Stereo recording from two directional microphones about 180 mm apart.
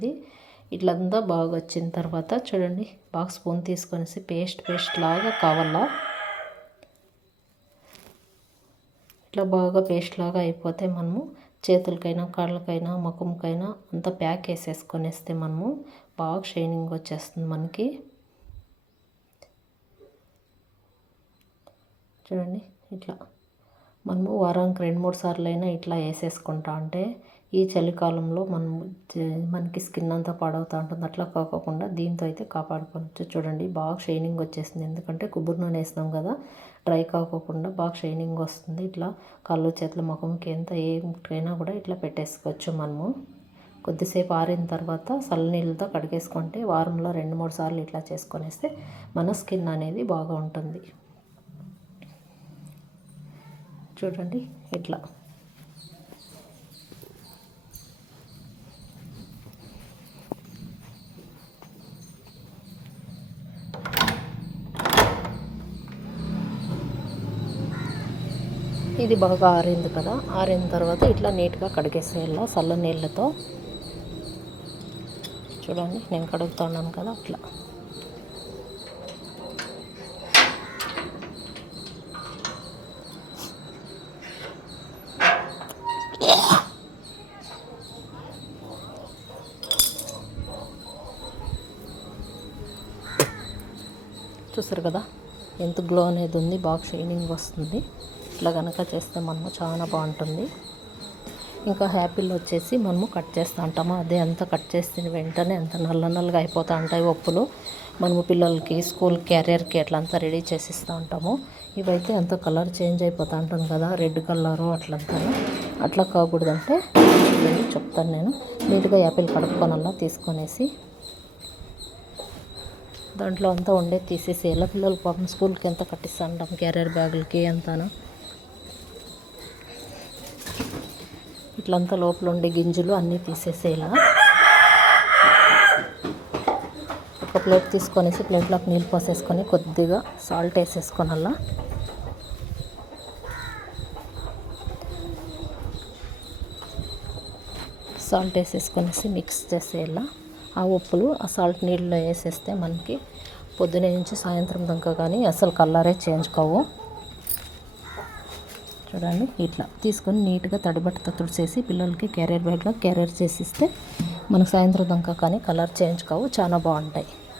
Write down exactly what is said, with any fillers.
ఇట్లంతా బాగా వచ్చిన తర్వాత చూడండి, బాగా స్పూన్ తీసుకొనేసి పేస్ట్ పేస్ట్ లాగా కావాలా. ఇట్లా బాగా పేస్ట్ లాగా అయిపోతే మనము చేతులకైనా కాళ్ళకైనా ముఖంకైనా అంతా ప్యాక్ వేసేసుకొనేస్తే మనము బాగా షైనింగ్ వచ్చేస్తుంది మనకి. చూడండి, ఇట్లా మనము వారానికి రెండు మూడు సార్లు అయినా ఇట్లా వేసేసుకుంటా అంటే ఈ చలికాలంలో మనం మనకి స్కిన్ అంతా పాడవుతూ ఉంటుంది. అట్లా కాకుండా దీంతో అయితే కాపాడుకోవచ్చు. చూడండి, బాగా షైనింగ్ వచ్చేసింది, ఎందుకంటే కొబ్బరి నూనె వేసినాం కదా, డ్రై కాకోకుండా బాగా షైనింగ్ వస్తుంది. ఇట్లా కళ్ళు చేతుల ముఖంకి ఎంత ఏమైనా కూడా ఇట్లా పెట్టేసుకోవచ్చు మనము. కొద్దిసేపు ఆరిన తర్వాత చల్లనీళ్ళతో కడిగేసుకుంటే వారంలో రెండు మూడు సార్లు ఇట్లా చేసుకొనేస్తే మన స్కిన్ అనేది బాగా ఉంటుంది. చూడండి, ఇట్లా ఇది బాగా ఆరింది కదా, ఆరిన తర్వాత ఇట్లా నీట్గా కడిగేసేయాల చల్ల నీళ్ళతో. చూడండి, నేను కడుగుతున్నాను కదా, అట్లా చూసారు కదా ఎంత గ్లో అనేది ఉంది, బాగా షైనింగ్ వస్తుంది. ఇట్లా కనుక చేస్తే మనము చాలా బాగుంటుంది. ఇంకా యాపిల్ వచ్చేసి మనము కట్ చేస్తూ ఉంటాము, అదే అంతా కట్ చేసిన వెంటనే అంత నల్ల నల్లగా అయిపోతూ ఉంటాయి ఒప్పులు. మనము పిల్లలకి స్కూల్ క్యారియర్కి అట్లా అంతా రెడీ చేసిస్తూ ఉంటాము. ఇవైతే అంత కలర్ చేంజ్ అయిపోతూ ఉంటుంది కదా, రెడ్ కలరు అట్లంతా. అట్లా కాకూడదంటే చెప్తాను నేను. నీట్గా యాపిల్ కడుక్కొనల్లా తీసుకొనేసి దాంట్లో అంతా ఉండేది తీసేసి ఎలా పిల్లలు పాపం స్కూల్కి ఎంత కట్టిస్తూ ఉంటాం, క్యారియర్ బ్యాగులకి ఎంతనా. ఇట్లంతా లోపల ఉండే గింజలు అన్నీ తీసేసేలా ఒక ప్లేట్ తీసుకొనేసి ప్లేట్లోకి నీళ్ళు పోసేసుకొని కొద్దిగా సాల్ట్ వేసేసుకొనల్లా. సాల్ట్ వేసేసుకొనేసి మిక్స్ చేసేలా. ఆ ఉప్పులు ఆ సాల్ట్ నీళ్ళలో వేసేస్తే మనకి పొద్దున నుంచి సాయంత్రం దాకా కానీ అసలు కలరే చేంజ్ కావు. చూడండి, ఇట్లా తీసుకొని నీట్గా తడిబట్టతో తుడిచేసి పిల్లలకి క్యారియర్ బ్యాగ్లో క్యారియర్ చేసిస్తే మనకు సాయంత్రం దాకా కానీ కలర్ చేంజ్ కావు, చాలా బాగుంటాయి.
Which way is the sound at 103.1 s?
10° right (ahead or behind).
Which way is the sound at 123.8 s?
30° left (ahead or behind).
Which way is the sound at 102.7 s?
5° left (ahead or behind).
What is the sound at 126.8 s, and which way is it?
Speech, 90° left.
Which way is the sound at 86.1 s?
Centre (ahead or behind).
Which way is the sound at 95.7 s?
25° left (ahead or behind).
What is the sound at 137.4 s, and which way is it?
A woman's voice, 15° left (ahead or behind).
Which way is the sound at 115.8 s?
15° left (ahead or behind).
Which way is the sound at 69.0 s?
5° left (ahead or behind).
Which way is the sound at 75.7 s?
Centre (ahead or behind).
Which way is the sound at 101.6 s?
15° left (ahead or behind).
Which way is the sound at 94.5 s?
10° left (ahead or behind).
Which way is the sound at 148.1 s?
30° left (ahead or behind).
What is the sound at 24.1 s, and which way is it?
Speech, 10° left (ahead or behind).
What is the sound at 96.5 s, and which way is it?
Speech, 20° left (ahead or behind).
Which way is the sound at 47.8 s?
10° left (ahead or behind).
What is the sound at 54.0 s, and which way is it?
Speech, 10° left (ahead or behind).